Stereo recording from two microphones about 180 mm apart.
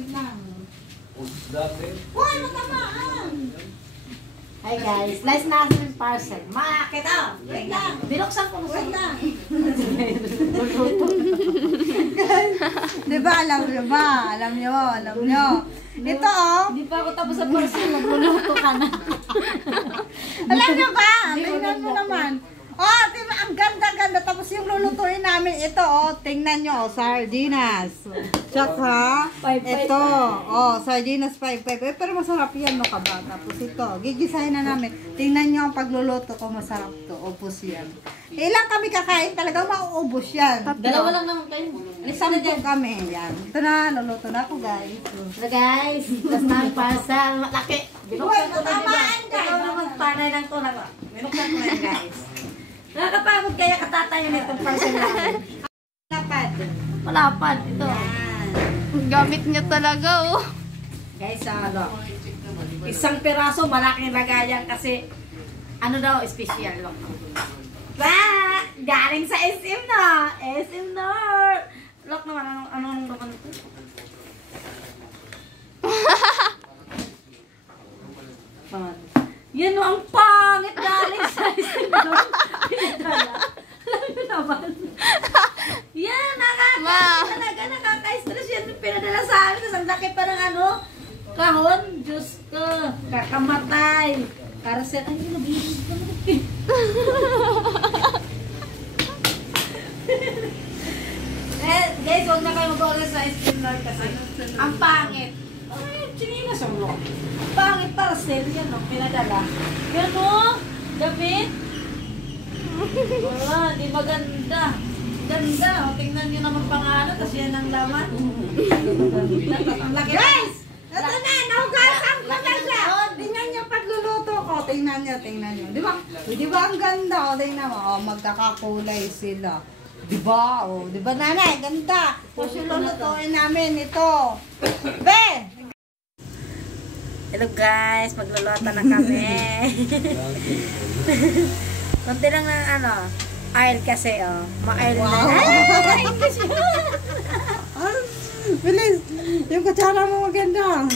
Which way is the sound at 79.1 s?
10° right (ahead or behind).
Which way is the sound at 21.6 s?
10° right (ahead or behind).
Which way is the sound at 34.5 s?
Centre (ahead or behind).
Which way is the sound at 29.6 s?
Centre (ahead or behind).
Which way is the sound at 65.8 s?
10° right (ahead or behind).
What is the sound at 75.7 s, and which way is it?
Laughter, 10° right (ahead or behind).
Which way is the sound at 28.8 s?
15° left (ahead or behind).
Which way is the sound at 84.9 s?
10° right (ahead or behind).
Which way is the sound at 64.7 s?
15° right (ahead or behind).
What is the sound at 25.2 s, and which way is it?
A woman's voice, 5° right (ahead or behind).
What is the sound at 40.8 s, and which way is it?
A woman's voice, 35° right (ahead or behind).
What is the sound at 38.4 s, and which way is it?
A woman's voice, centre (ahead or behind).